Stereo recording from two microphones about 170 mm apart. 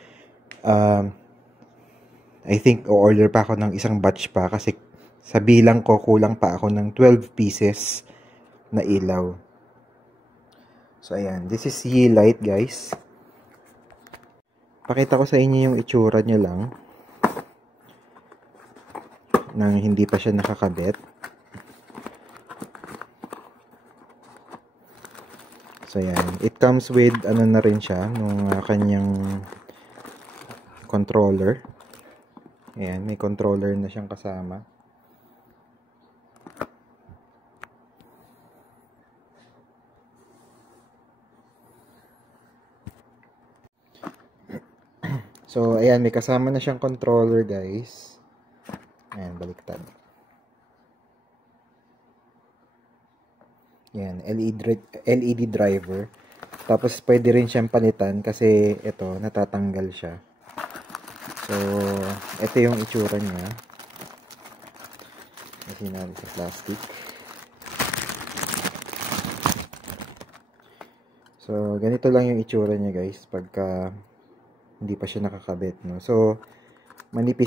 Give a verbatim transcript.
Um, I think o-order pa ako ng isang batch pa kasi sa bilang ko kulang pa ako ng twelve pieces na ilaw. So ayan, this is Yeelight guys. Pakita ko sa inyo yung itsura niya lang nang hindi pa siya nakakabit. So ayan, it comes with ano na rin siya nung uh, kanyang controller. Ayan, may controller na siyang kasama. So, ayan, may kasama na siyang controller, guys. Ayan, baliktad. Ayan, L E D driver. Tapos, pwede rin siyang palitan kasi ito, natatanggal siya. So, ito yung itsura niya. Kasi natin sa plastic. So, ganito lang yung itsura niya, guys, pagka hindi pa siya nakakabit, no? So, manipis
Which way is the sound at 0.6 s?
20° right (ahead or behind).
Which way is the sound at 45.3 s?
35° right (ahead or behind).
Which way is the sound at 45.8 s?
30° right (ahead or behind).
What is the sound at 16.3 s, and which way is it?
Speech, 40° right (ahead or behind).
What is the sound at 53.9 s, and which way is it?
Speech, 25° right (ahead or behind).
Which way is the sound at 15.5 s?
30° right (ahead or behind).